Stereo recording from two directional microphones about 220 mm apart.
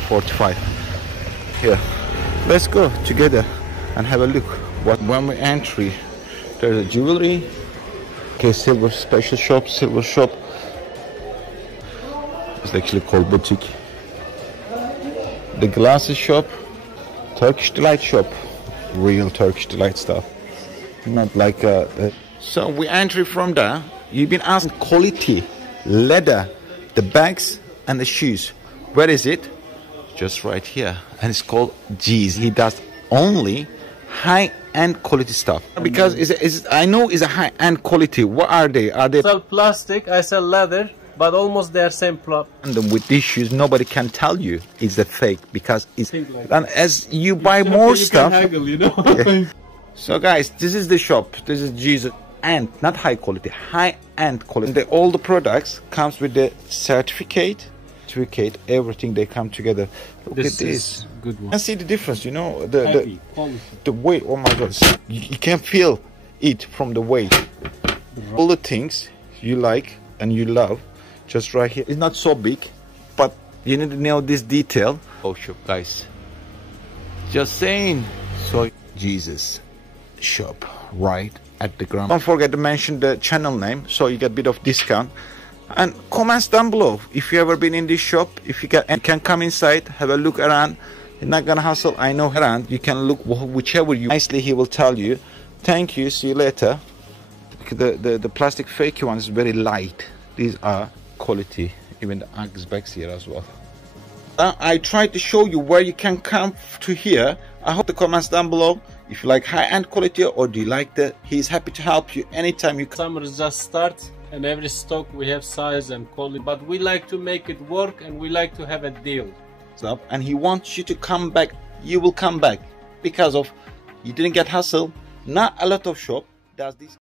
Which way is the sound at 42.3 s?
5° left (ahead or behind).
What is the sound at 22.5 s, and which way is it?
Speech, 5° left (ahead or behind).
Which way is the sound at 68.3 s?
5° left (ahead or behind).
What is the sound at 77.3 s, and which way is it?
Speech, 5° left (ahead or behind).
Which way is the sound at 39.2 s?
15° left (ahead or behind).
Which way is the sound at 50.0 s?
5° left (ahead or behind).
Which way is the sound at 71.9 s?
25° left (ahead or behind).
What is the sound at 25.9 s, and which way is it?
Speech, 15° left (ahead or behind).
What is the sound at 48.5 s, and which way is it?
A man's voice, 35° left (ahead or behind).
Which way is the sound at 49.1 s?
15° left (ahead or behind).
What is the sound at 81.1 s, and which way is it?
Speech, 5° left (ahead or behind).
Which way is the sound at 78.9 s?
50° left (ahead or behind).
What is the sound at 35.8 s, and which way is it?
Speech, 10° right (ahead or behind).